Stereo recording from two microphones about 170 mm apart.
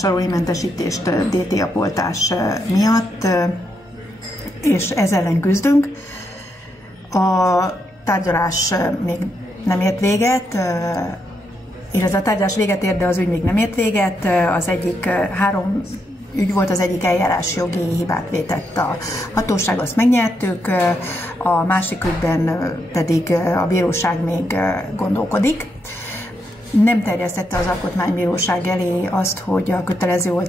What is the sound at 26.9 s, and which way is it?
A woman's voice, 15° left (ahead or behind).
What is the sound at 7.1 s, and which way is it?
A woman's voice, 20° left (ahead or behind).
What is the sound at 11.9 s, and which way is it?
A woman's voice, 20° left (ahead or behind).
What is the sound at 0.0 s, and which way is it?
Speech, 20° left (ahead or behind).